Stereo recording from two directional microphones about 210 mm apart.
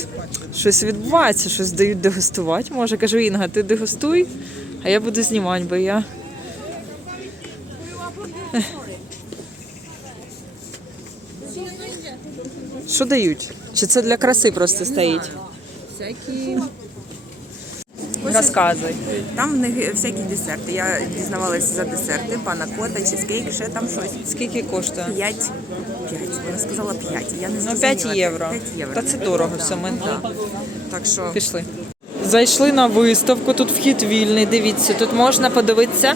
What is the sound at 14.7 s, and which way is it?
Speech, 50° right (ahead or behind).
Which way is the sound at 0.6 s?
10° right (ahead or behind).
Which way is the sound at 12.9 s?
15° right (ahead or behind).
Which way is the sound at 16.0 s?
50° right (ahead or behind).